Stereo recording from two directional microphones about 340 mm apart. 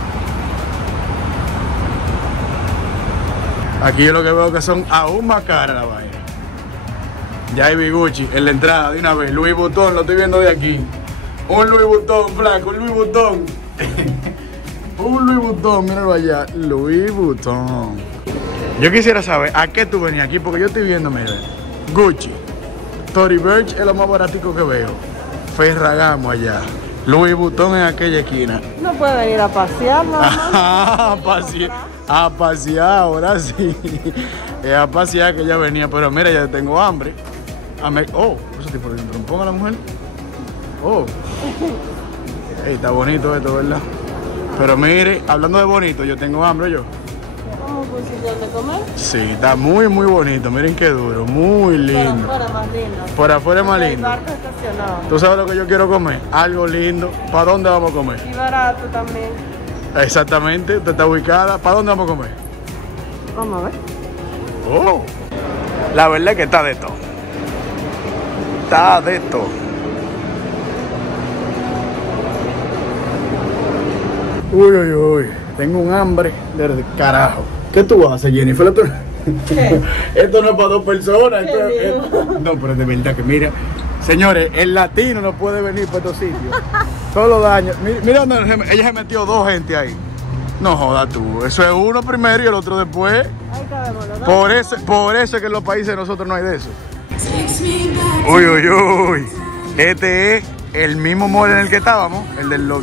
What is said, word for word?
Aquí yo lo que veo que son aún más caras la vaina. Ya hay Gucci en la entrada de una vez. Louis Vuitton, lo estoy viendo de aquí. Un Louis Vuitton, flaco, un Louis Vuitton. Un Louis Vuitton, míralo allá. Louis Vuitton. Yo quisiera saber a qué tú venías aquí, porque yo estoy viendo, mira. Gucci. Tory Burch es lo más baratico que veo. Ferragamo allá. Louis Vuitton en aquella esquina. No puede venir a pasear, ¿no? Ah, a pasear. A pasear, ahora sí. Es a pasear que ya venía. Pero mira, ya tengo hambre. Me... Oh, ese tipo de trompón a la mujer. Oh. Hey, está bonito esto, ¿verdad? Pero mire, hablando de bonito, yo tengo hambre yo. ¿Cómo un sitio de comer? Sí, está muy, muy bonito. Miren qué duro, muy lindo. Por afuera más lindo. Por afuera más lindo. ¿Tú sabes lo que yo quiero comer? Algo lindo. ¿Para dónde vamos a comer? Y barato también. Exactamente, usted está ubicada. ¿Para dónde vamos a comer? Vamos a ver. Oh, la verdad es que está de todo. Está de todo. Uy, uy, uy. Tengo un hambre del carajo. ¿Qué tú haces, Jennifer? ¿Qué? Esto no es para dos personas. Esto es... No, pero de verdad que mira. Señores, el latino no puede venir para estos sitios. Todos los daños. Mira, mira donde ella se metió dos gente ahí. No jodas tú. Eso es uno primero y el otro después. Ahí cabemos los dos. Por eso, por eso es que en los países de nosotros no hay de eso. Uy, uy, uy. Este es el mismo mall en el que estábamos, el del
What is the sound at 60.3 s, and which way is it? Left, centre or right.
Speech, centre.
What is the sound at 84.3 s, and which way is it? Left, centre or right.
Speech, centre.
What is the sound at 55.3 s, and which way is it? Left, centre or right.
Speech, centre.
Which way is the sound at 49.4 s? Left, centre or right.
Left.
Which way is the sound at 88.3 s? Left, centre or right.
Left.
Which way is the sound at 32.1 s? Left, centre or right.
Centre.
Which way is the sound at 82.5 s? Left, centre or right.
Left.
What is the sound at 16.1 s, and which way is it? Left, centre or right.
Speech, centre.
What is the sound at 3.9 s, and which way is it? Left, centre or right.
Speech, centre.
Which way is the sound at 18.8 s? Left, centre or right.
Centre.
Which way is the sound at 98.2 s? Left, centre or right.
Centre.